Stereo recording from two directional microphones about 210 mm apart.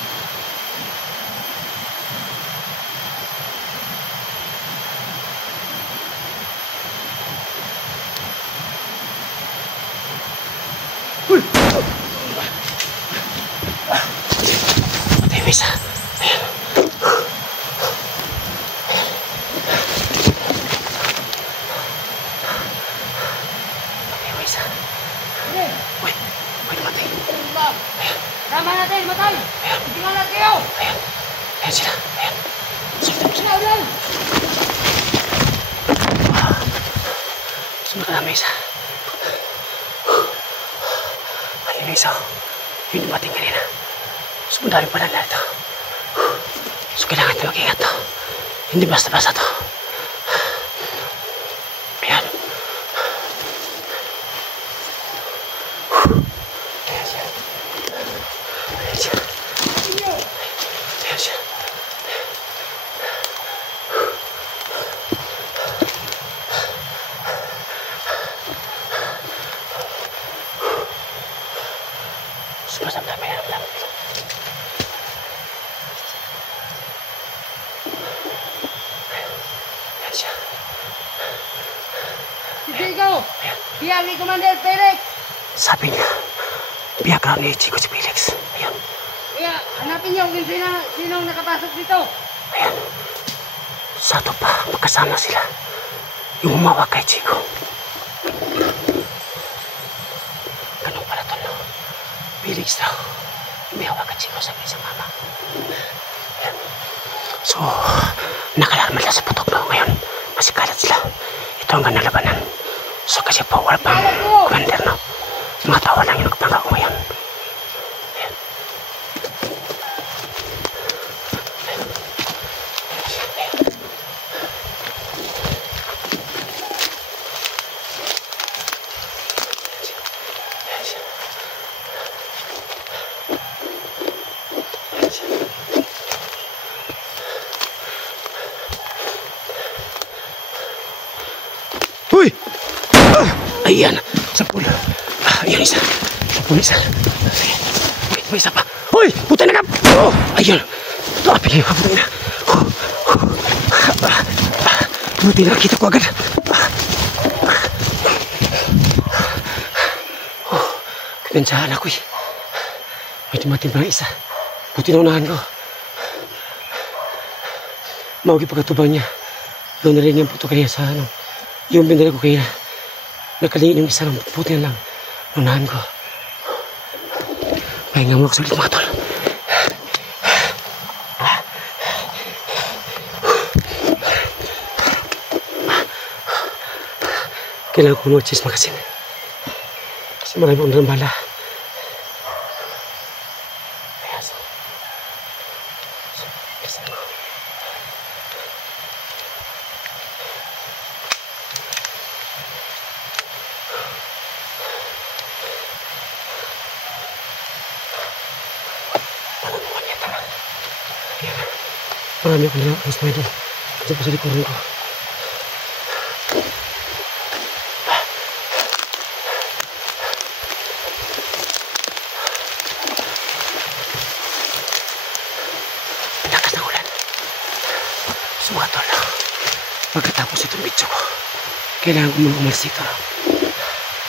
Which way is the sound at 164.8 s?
Centre (ahead or behind).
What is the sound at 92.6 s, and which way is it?
Vehicle, 10° left (ahead or behind).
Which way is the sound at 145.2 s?
Centre (ahead or behind).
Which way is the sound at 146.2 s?
10° left (ahead or behind).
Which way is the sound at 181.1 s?
10° left (ahead or behind).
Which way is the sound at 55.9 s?
10° right (ahead or behind).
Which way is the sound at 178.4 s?
5° right (ahead or behind).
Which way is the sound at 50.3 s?
Centre (ahead or behind).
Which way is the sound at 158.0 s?
45° left (ahead or behind).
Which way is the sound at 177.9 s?
35° left (ahead or behind).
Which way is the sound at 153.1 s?
10° left (ahead or behind).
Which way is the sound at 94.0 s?
10° left (ahead or behind).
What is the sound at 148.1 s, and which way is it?
Speech, 5° left (ahead or behind).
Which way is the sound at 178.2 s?
15° left (ahead or behind).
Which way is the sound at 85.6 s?
15° left (ahead or behind).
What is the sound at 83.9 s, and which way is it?
Speech, 5° left (ahead or behind).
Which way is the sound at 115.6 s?
5° left (ahead or behind).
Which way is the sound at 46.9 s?
5° left (ahead or behind).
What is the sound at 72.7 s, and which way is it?
Speech, centre (ahead or behind).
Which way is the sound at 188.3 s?
Centre (ahead or behind).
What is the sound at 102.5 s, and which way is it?
Speech, 5° left (ahead or behind).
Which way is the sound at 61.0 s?
Centre (ahead or behind).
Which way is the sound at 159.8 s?
Centre (ahead or behind).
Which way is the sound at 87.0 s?
10° left (ahead or behind).